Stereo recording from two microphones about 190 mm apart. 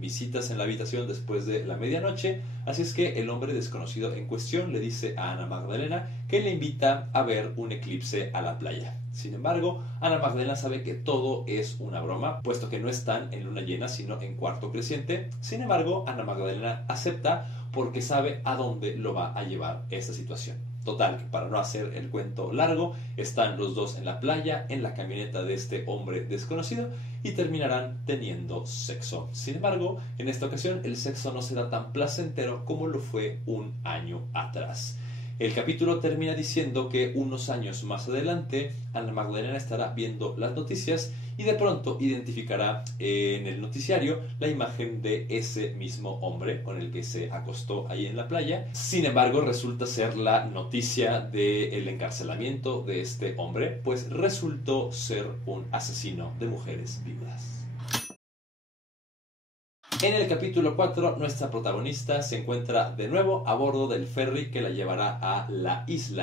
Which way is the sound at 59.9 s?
Centre (ahead or behind).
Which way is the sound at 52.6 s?
35° left (ahead or behind).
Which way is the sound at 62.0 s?
40° left (ahead or behind).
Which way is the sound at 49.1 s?
40° left (ahead or behind).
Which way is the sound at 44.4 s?
40° left (ahead or behind).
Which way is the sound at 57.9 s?
Centre (ahead or behind).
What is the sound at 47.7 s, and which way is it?
Speech, 45° left (ahead or behind).